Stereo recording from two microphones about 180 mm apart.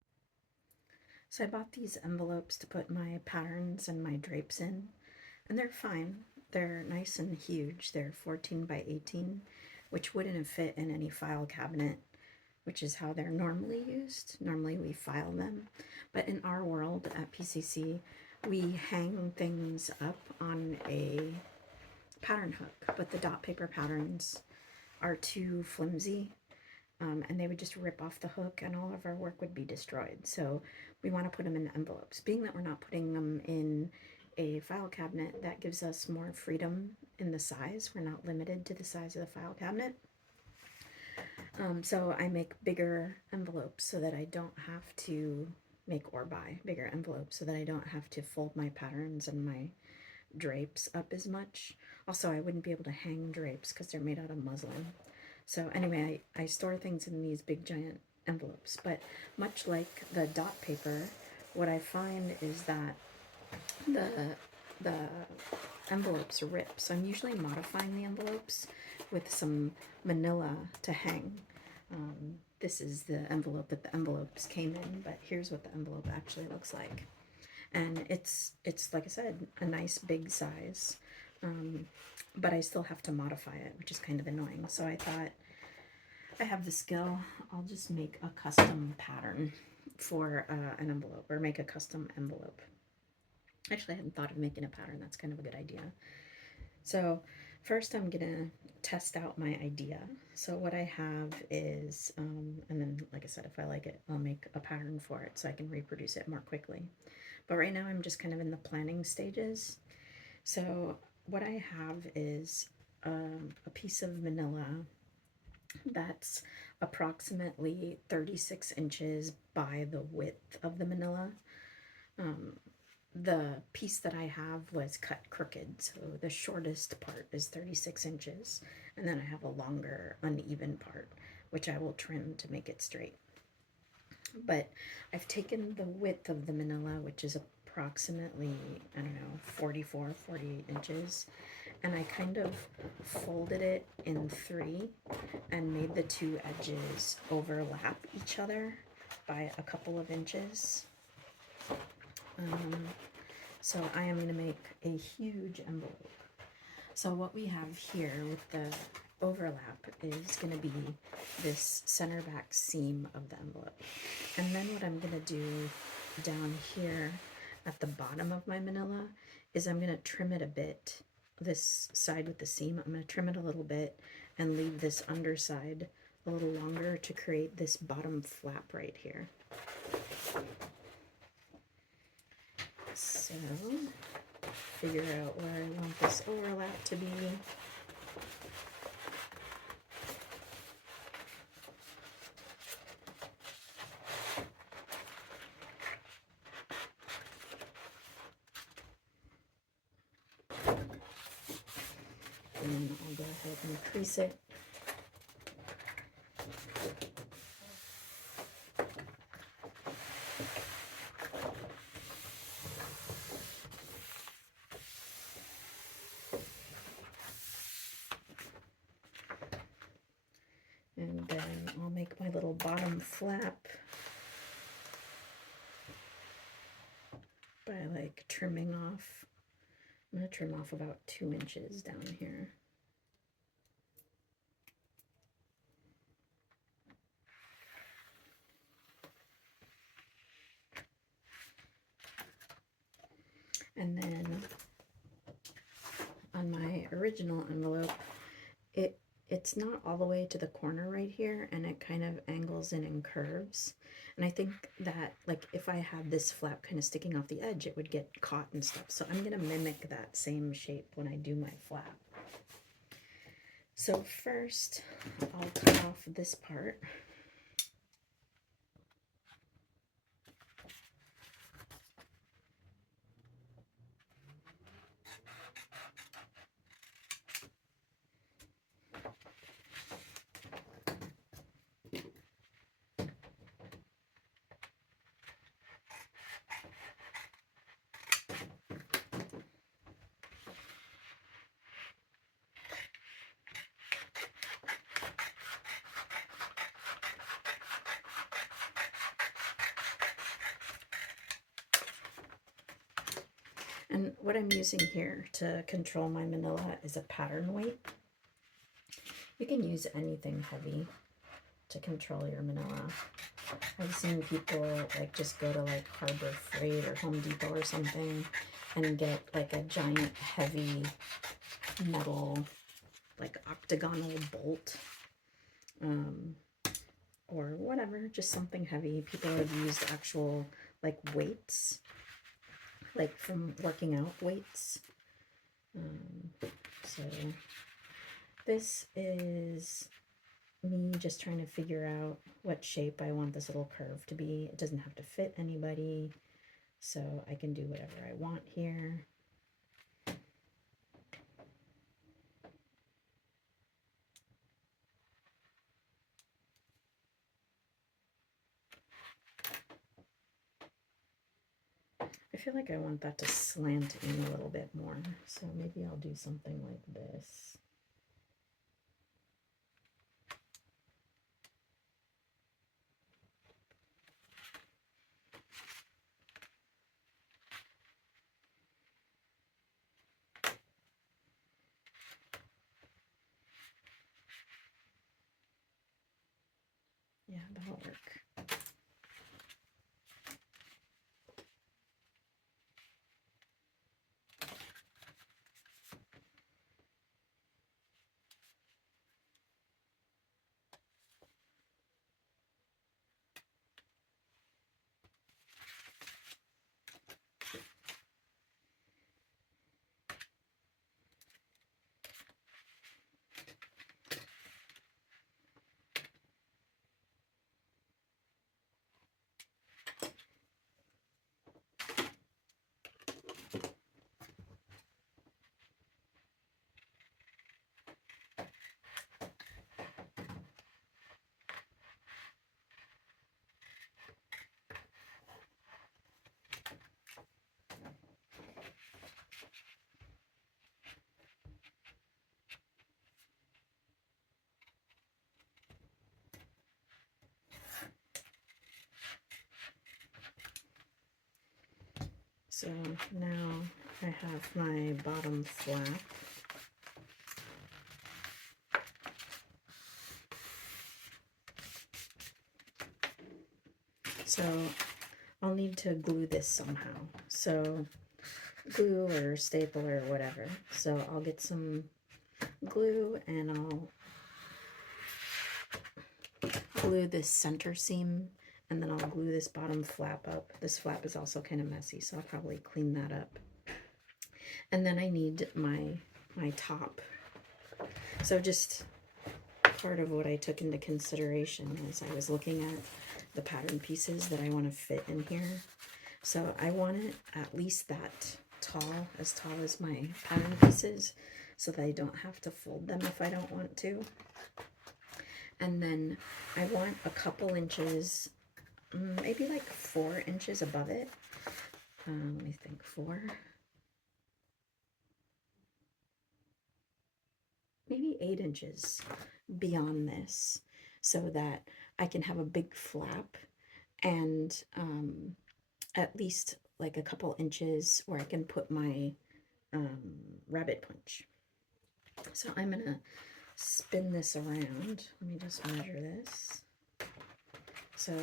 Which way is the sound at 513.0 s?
50° left (ahead or behind).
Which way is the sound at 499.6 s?
50° left (ahead or behind).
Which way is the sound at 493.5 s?
45° left (ahead or behind).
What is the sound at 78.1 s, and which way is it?
Speech, 55° left (ahead or behind).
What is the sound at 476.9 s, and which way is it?
Speech, 45° left (ahead or behind).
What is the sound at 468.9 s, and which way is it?
Speech, 45° left (ahead or behind).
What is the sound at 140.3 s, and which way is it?
Speech, 55° left (ahead or behind).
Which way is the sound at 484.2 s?
50° left (ahead or behind).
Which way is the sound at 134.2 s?
55° left (ahead or behind).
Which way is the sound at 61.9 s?
60° left (ahead or behind).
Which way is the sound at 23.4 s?
60° left (ahead or behind).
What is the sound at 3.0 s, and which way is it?
Speech, 55° left (ahead or behind).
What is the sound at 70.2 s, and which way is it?
Speech, 50° left (ahead or behind).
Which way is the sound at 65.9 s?
55° left (ahead or behind).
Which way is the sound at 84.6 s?
55° left (ahead or behind).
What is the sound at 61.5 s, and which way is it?
Speech, 50° left (ahead or behind).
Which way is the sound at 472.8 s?
45° left (ahead or behind).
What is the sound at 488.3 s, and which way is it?
Speech, 50° left (ahead or behind).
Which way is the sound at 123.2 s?
60° left (ahead or behind).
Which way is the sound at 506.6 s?
50° left (ahead or behind).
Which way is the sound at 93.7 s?
55° left (ahead or behind).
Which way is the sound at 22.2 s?
55° left (ahead or behind).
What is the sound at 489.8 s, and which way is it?
Speech, 40° left (ahead or behind).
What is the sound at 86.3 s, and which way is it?
Speech, 45° left (ahead or behind).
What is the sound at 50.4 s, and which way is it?
Speech, 55° left (ahead or behind).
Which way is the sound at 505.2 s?
55° left (ahead or behind).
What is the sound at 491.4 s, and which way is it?
Speech, 40° left (ahead or behind).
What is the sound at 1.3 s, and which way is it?
Speech, 55° left (ahead or behind).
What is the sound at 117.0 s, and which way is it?
Speech, 55° left (ahead or behind).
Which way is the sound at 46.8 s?
55° left (ahead or behind).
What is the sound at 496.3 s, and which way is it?
Speech, 45° left (ahead or behind).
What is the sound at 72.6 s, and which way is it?
Speech, 55° left (ahead or behind).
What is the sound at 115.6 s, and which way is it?
Speech, 55° left (ahead or behind).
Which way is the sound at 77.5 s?
55° left (ahead or behind).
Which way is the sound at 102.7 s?
55° left (ahead or behind).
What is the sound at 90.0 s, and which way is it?
Speech, 55° left (ahead or behind).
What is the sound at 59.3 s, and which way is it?
Speech, 55° left (ahead or behind).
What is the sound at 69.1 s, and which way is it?
Speech, 50° left (ahead or behind).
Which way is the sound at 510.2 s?
50° left (ahead or behind).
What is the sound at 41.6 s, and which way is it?
Speech, 55° left (ahead or behind).